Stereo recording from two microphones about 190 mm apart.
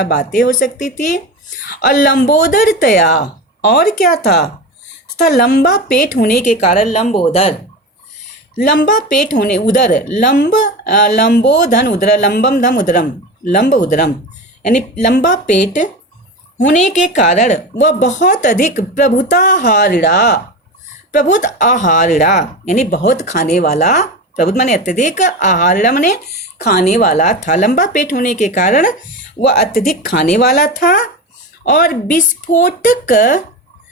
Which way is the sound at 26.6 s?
55° left (ahead or behind).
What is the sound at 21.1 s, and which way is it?
Speech, 40° left (ahead or behind).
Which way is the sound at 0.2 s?
45° left (ahead or behind).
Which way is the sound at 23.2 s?
60° left (ahead or behind).